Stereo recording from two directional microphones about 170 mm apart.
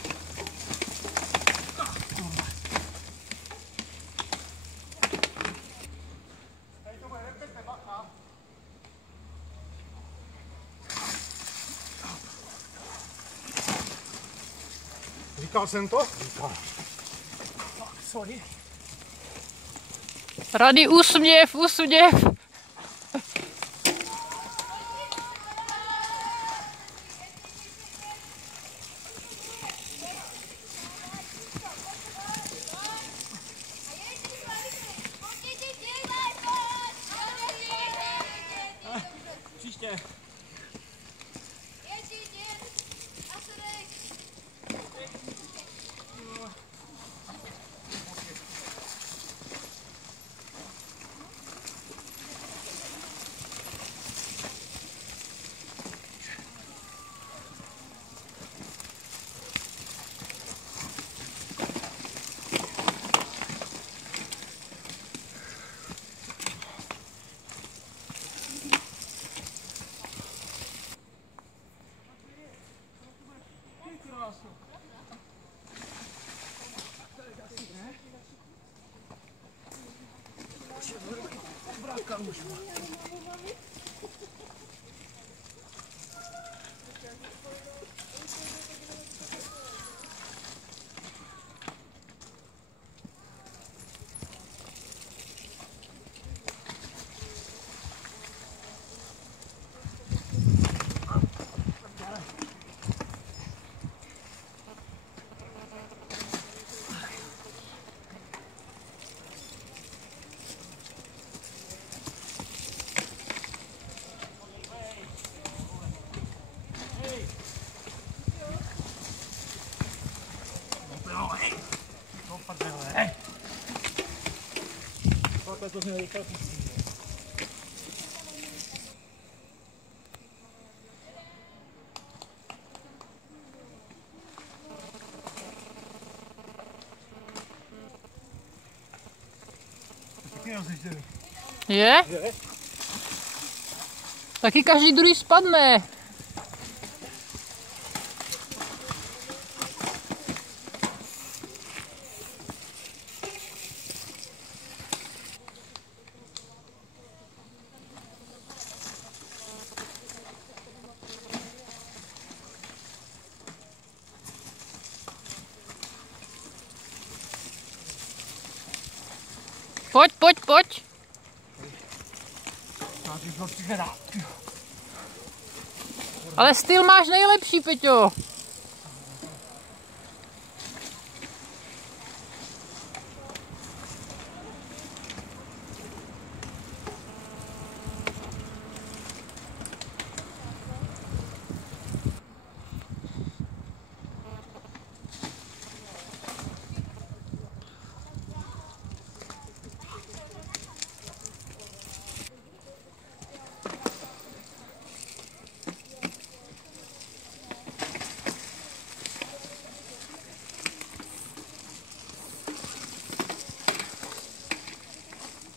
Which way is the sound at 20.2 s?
5° right (ahead or behind).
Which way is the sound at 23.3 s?
40° right (ahead or behind).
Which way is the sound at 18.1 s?
15° left (ahead or behind).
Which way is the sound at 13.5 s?
5° left (ahead or behind).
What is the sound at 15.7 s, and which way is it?
Speech, centre (ahead or behind).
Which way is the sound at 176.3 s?
10° right (ahead or behind).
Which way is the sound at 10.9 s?
10° left (ahead or behind).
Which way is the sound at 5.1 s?
25° right (ahead or behind).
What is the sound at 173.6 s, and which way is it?
Speech, 15° left (ahead or behind).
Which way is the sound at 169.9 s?
5° right (ahead or behind).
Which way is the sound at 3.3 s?
45° right (ahead or behind).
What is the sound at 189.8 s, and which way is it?
Typing, 50° right (ahead or behind).